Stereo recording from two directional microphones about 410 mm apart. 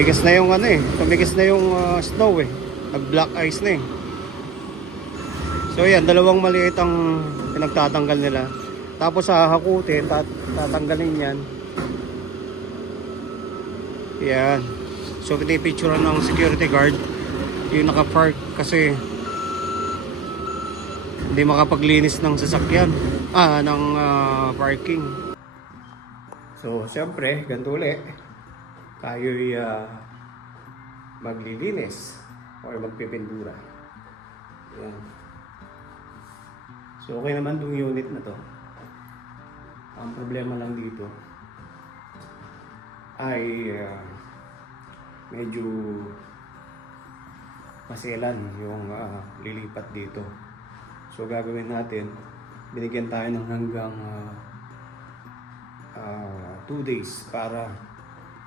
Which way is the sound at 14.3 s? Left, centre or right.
Centre.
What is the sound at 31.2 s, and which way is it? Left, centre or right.
Speech, centre.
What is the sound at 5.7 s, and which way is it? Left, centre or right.
Speech, centre.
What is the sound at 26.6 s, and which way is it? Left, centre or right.
Speech, centre.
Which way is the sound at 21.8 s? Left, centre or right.
Centre.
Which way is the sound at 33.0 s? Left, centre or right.
Centre.